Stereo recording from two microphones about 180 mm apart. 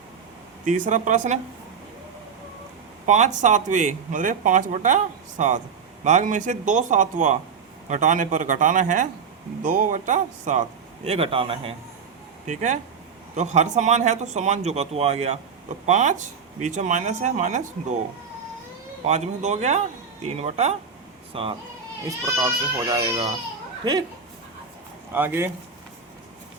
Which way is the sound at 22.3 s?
20° right (ahead or behind).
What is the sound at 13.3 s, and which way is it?
Speech, 40° right (ahead or behind).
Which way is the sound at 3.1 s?
40° right (ahead or behind).